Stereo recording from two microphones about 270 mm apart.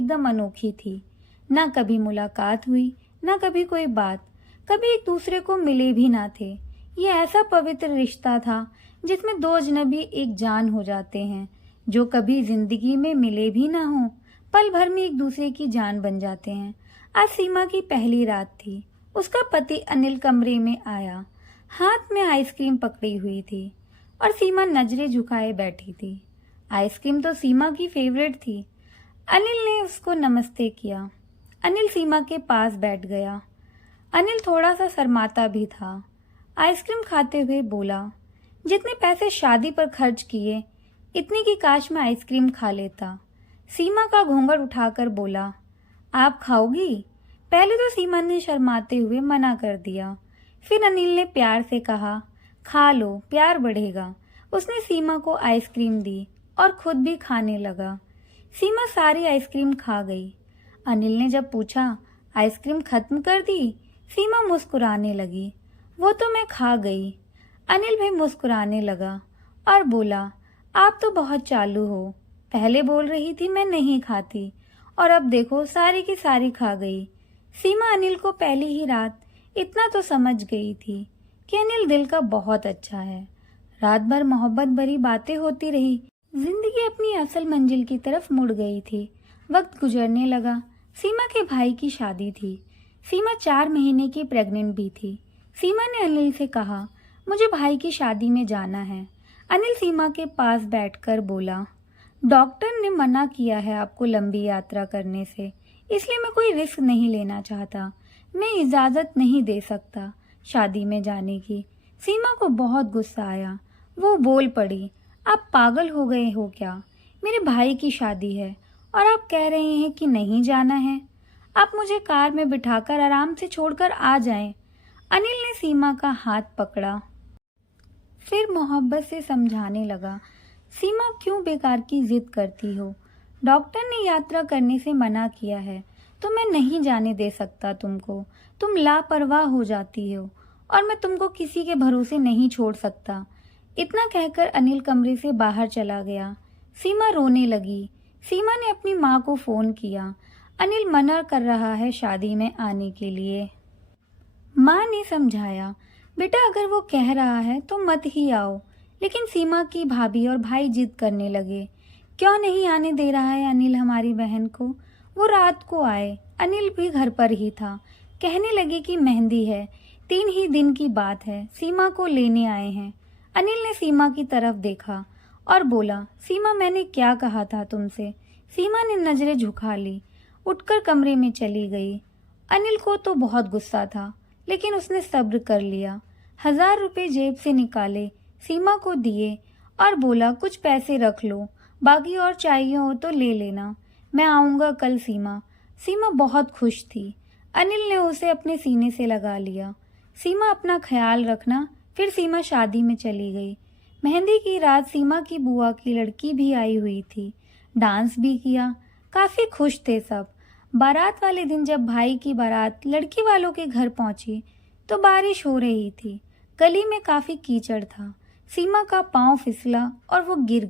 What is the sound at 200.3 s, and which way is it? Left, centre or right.
Speech, centre.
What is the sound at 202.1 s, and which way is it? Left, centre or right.
A woman's voice, left.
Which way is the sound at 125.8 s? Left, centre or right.
Centre.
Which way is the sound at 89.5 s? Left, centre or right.
Centre.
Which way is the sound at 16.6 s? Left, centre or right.
Centre.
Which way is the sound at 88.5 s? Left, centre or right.
Left.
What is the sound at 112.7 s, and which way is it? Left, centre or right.
A woman's voice, centre.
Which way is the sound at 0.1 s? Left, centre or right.
Centre.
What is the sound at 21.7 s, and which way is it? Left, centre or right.
Gasp, centre.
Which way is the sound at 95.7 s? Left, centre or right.
Centre.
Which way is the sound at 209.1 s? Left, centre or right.
Centre.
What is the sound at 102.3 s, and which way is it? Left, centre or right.
A woman's voice, centre.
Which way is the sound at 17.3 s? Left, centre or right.
Centre.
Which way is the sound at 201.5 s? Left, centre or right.
Centre.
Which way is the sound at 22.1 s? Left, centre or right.
Centre.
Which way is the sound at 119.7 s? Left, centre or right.
Centre.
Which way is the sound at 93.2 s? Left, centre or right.
Centre.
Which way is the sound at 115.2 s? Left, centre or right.
Centre.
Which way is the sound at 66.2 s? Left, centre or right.
Centre.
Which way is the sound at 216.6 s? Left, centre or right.
Centre.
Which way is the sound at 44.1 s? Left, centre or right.
Centre.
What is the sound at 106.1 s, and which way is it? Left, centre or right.
A woman's voice, centre.